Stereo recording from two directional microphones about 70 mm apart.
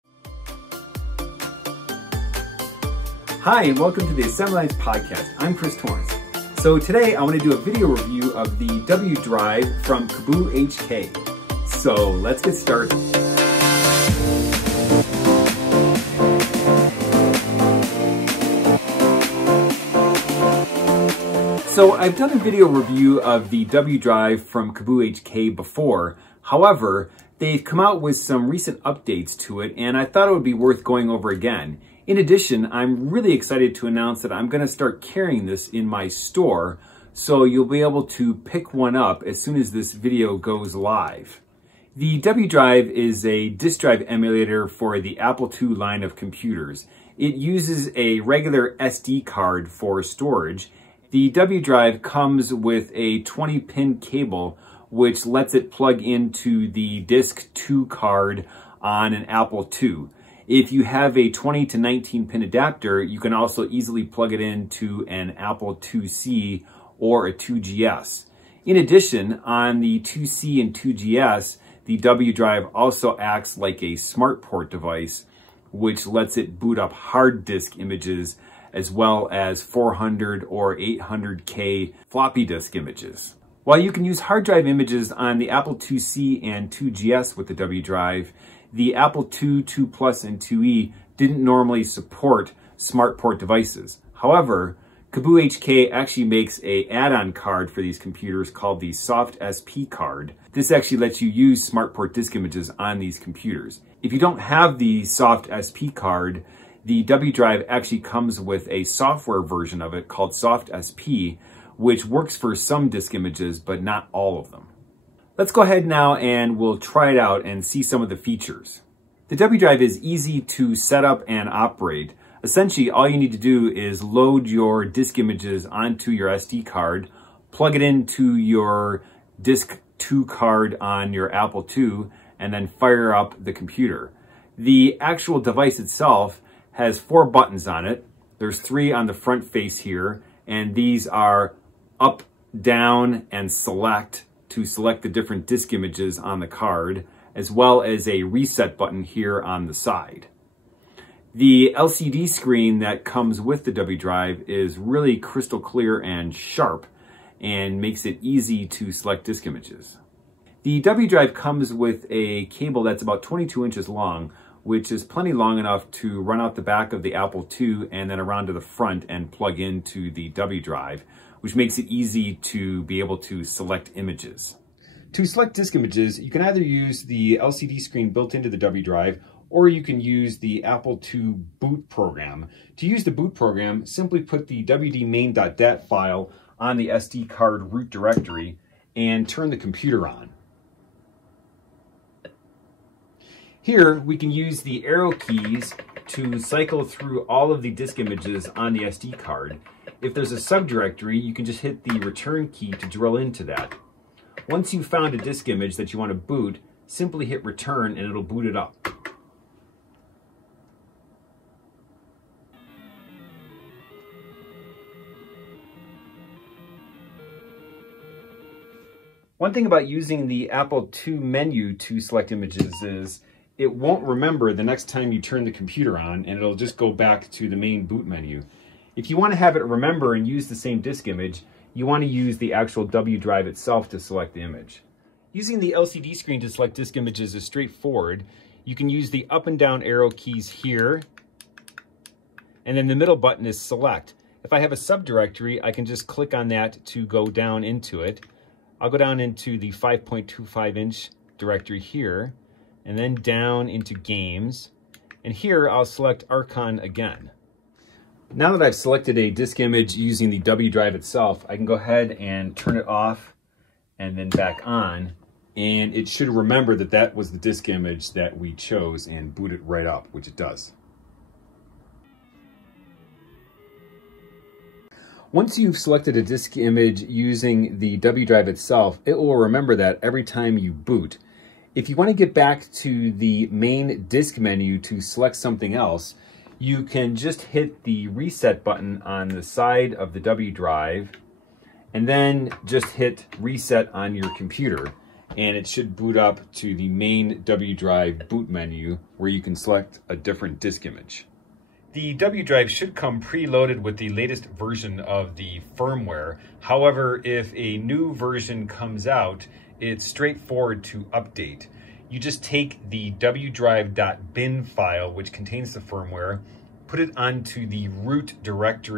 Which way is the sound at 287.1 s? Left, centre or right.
Left.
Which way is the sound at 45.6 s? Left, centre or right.
Right.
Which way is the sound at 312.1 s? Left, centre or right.
Centre.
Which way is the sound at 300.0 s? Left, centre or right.
Left.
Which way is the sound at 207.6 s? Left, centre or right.
Left.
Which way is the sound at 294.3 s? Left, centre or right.
Left.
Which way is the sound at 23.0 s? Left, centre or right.
Right.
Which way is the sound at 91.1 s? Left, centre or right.
Right.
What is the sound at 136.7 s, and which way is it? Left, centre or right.
Speech, right.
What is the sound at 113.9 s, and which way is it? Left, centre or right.
Speech, right.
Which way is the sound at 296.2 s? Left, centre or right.
Left.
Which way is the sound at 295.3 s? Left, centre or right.
Left.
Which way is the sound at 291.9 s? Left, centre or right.
Left.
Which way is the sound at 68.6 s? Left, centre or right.
Right.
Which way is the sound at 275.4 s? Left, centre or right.
Left.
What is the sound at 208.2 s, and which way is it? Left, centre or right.
Speech, left.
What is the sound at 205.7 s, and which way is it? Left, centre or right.
Speech, left.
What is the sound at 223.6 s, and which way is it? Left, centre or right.
Speech, left.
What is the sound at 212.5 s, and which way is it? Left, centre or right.
Music, centre.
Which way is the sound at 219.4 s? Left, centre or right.
Left.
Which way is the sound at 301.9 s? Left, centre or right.
Right.